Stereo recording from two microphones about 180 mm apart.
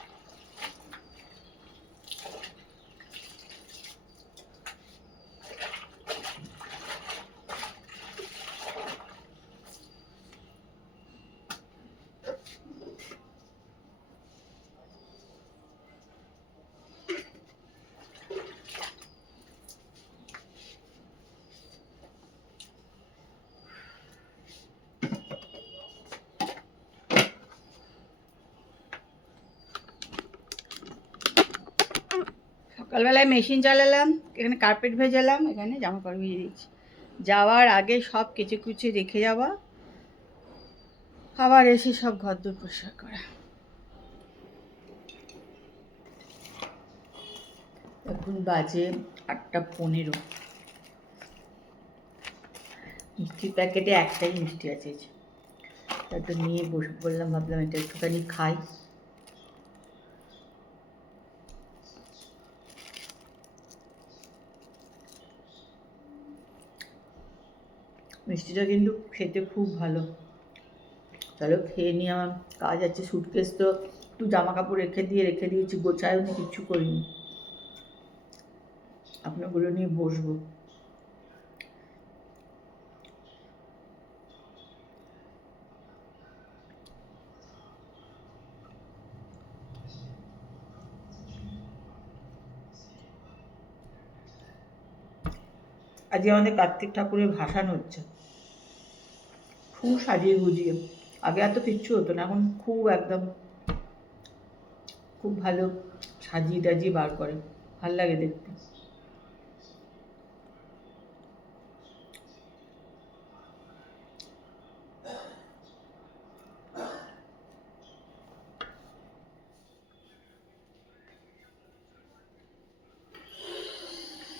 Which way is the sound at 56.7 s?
5° left (ahead or behind).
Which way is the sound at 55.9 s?
15° left (ahead or behind).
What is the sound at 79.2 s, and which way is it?
A man's voice, 5° left (ahead or behind).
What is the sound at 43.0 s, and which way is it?
Speech, 5° left (ahead or behind).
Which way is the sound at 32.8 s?
5° left (ahead or behind).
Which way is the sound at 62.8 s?
Centre (ahead or behind).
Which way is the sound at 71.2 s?
5° left (ahead or behind).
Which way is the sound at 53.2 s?
10° left (ahead or behind).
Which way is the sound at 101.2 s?
5° left (ahead or behind).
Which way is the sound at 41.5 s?
15° left (ahead or behind).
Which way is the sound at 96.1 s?
5° left (ahead or behind).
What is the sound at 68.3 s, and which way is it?
A man's voice, 5° left (ahead or behind).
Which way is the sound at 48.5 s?
Centre (ahead or behind).